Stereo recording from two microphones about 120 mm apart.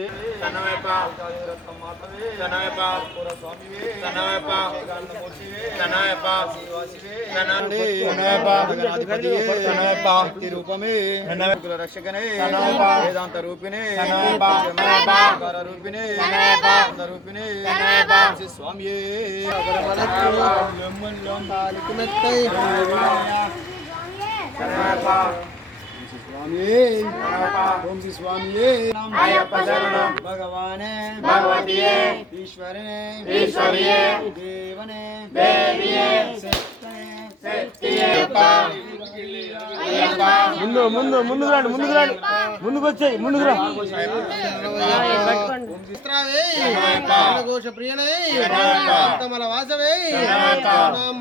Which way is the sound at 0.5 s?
15° right (ahead or behind).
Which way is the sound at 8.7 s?
20° right (ahead or behind).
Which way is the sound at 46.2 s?
15° right (ahead or behind).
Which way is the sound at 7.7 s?
25° right (ahead or behind).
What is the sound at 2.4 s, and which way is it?
Speech, 15° left (ahead or behind).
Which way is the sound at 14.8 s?
5° left (ahead or behind).